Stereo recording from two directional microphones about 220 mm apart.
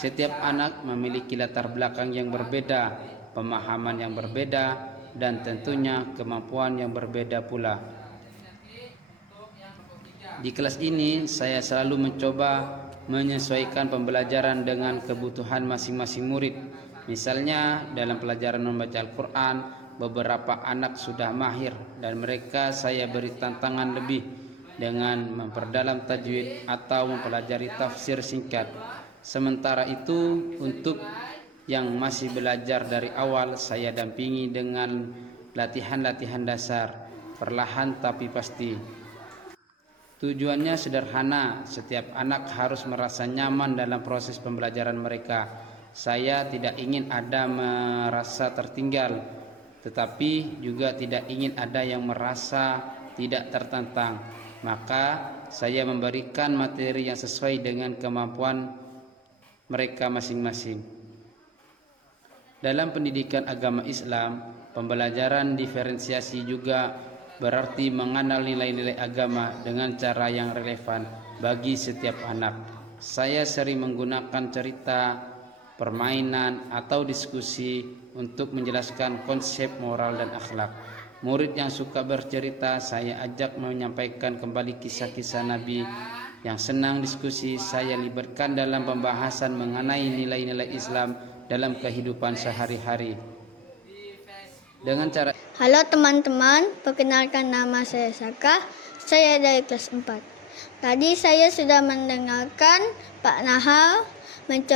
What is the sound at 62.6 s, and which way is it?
A man's voice, 30° right (ahead or behind).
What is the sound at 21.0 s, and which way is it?
A man's voice, 30° right (ahead or behind).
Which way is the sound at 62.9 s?
30° right (ahead or behind).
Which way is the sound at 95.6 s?
50° left (ahead or behind).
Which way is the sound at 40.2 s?
30° right (ahead or behind).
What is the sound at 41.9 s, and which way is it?
A man's voice, 30° right (ahead or behind).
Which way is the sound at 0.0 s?
30° right (ahead or behind).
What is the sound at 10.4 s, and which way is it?
A man's voice, 30° right (ahead or behind).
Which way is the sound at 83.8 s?
30° right (ahead or behind).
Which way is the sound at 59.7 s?
30° right (ahead or behind).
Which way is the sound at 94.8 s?
30° right (ahead or behind).